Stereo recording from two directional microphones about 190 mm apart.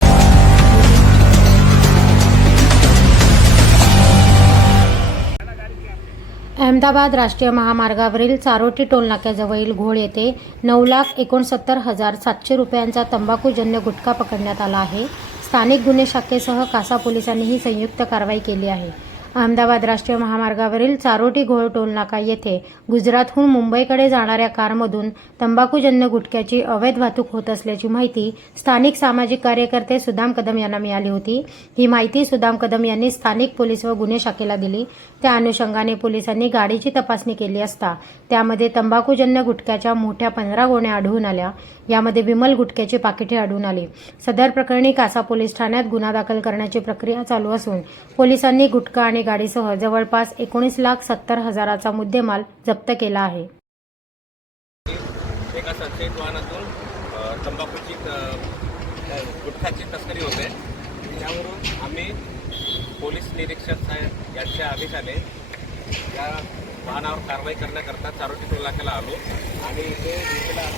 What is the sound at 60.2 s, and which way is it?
Speech, 55° left (ahead or behind).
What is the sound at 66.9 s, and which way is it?
Speech, centre (ahead or behind).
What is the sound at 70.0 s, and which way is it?
Speech, 55° left (ahead or behind).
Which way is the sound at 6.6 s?
20° right (ahead or behind).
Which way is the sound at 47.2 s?
15° right (ahead or behind).